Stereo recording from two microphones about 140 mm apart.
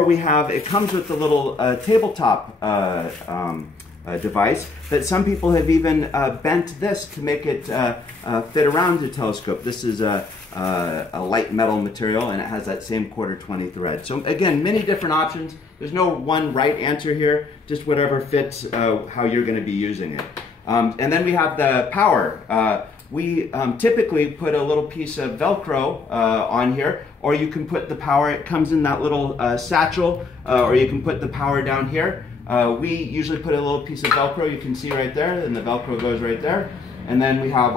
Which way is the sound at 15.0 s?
25° left (ahead or behind).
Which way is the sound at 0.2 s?
55° left (ahead or behind).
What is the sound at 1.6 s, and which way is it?
Speech, 35° left (ahead or behind).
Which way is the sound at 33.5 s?
30° left (ahead or behind).